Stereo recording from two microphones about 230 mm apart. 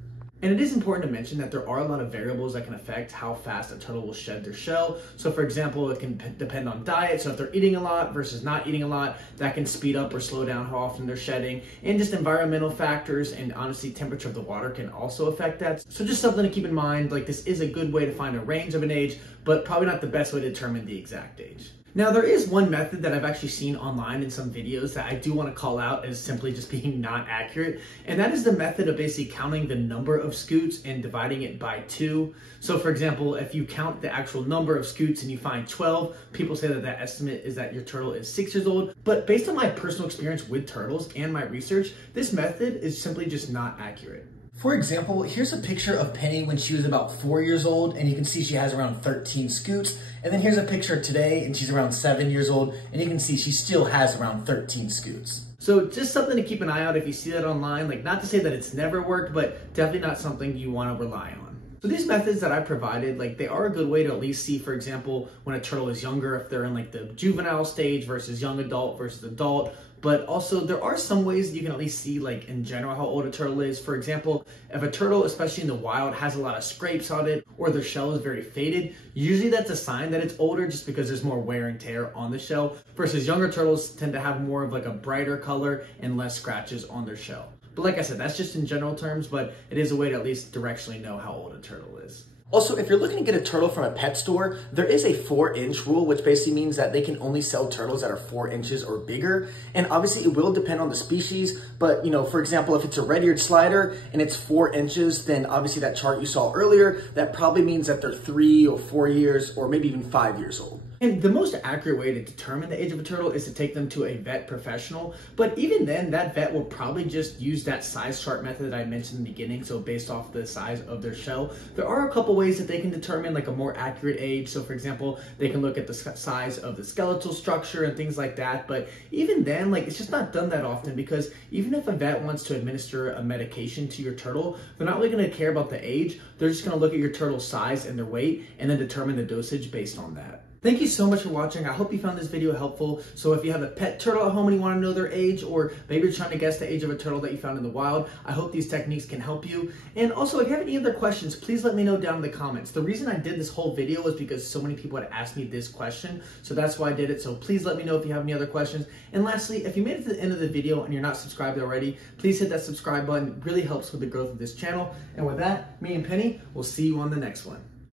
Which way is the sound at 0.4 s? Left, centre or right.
Centre.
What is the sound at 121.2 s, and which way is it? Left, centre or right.
Speech, centre.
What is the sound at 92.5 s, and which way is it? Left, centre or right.
Speech, centre.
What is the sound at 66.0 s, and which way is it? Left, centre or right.
Speech, centre.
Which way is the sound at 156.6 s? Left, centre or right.
Centre.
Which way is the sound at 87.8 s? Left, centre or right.
Centre.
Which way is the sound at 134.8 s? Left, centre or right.
Centre.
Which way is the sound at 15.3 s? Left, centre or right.
Centre.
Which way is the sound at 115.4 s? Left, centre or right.
Centre.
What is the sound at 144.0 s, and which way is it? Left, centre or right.
Speech, centre.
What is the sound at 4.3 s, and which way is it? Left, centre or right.
Speech, centre.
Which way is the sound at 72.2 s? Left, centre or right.
Centre.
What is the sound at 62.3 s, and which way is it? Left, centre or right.
Speech, centre.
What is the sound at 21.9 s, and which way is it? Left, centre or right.
A man's voice, centre.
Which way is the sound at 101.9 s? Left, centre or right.
Right.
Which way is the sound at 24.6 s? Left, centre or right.
Centre.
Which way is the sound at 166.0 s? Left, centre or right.
Centre.